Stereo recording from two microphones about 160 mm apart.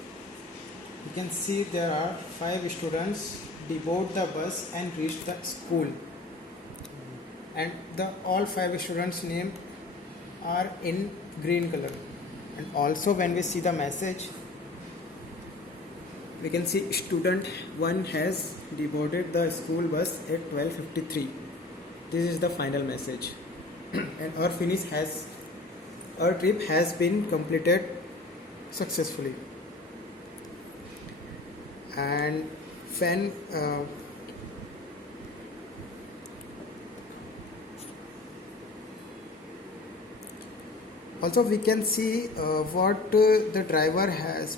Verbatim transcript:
You can see there are five students deboard the bus and reach the school, and the all five students' name are in green color. And also when we see the message, we can see student one has deboarded the school bus at twelve fifty-three. This is the final message. And our finish has our trip has been completed successfully. And when uh, also we can see uh, what uh, the driver has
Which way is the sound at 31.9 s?
80° left.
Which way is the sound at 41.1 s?
70° left (ahead or behind).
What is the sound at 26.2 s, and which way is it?
Speech, 75° left (ahead or behind).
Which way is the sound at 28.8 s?
70° left (ahead or behind).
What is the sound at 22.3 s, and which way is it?
Speech, 80° left.